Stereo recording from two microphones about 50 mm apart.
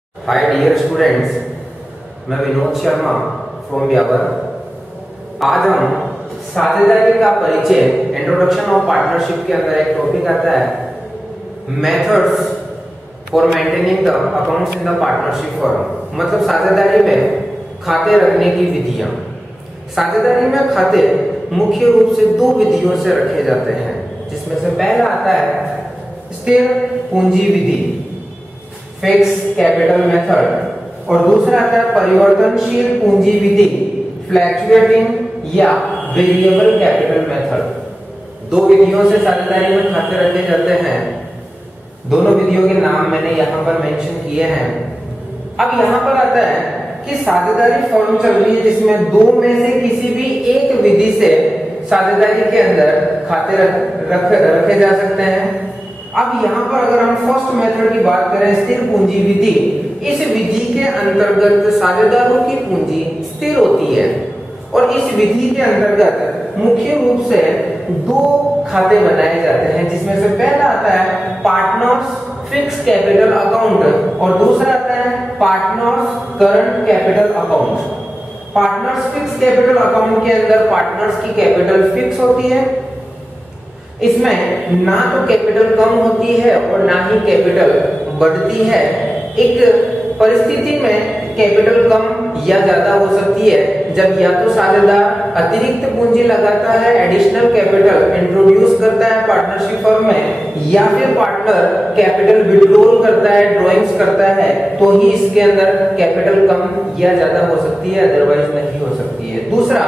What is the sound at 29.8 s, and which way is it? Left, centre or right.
A man's voice, centre.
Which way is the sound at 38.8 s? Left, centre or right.
Centre.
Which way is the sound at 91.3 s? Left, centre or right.
Centre.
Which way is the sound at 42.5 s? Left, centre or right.
Centre.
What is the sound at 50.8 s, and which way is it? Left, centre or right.
A woman's voice, centre.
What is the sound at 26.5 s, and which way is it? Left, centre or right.
A man's voice, centre.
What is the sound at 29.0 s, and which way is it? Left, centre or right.
A man's voice, centre.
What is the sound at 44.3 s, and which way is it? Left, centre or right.
A woman's voice, centre.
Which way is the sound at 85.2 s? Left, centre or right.
Centre.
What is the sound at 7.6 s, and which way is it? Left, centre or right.
A man's voice, centre.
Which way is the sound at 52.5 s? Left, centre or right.
Centre.